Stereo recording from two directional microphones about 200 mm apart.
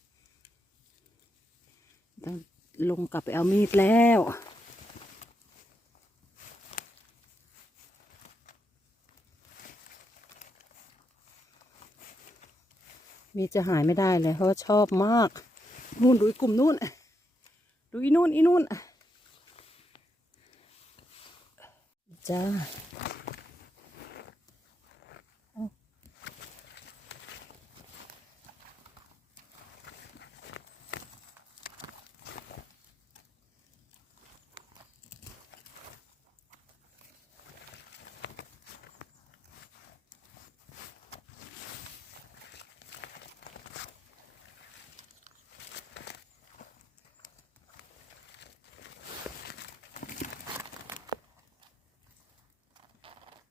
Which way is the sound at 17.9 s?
10° left (ahead or behind).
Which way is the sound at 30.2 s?
65° left (ahead or behind).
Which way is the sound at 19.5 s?
30° left (ahead or behind).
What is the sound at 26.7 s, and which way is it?
Horse, 60° left (ahead or behind).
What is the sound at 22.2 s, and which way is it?
Speech, 15° left (ahead or behind).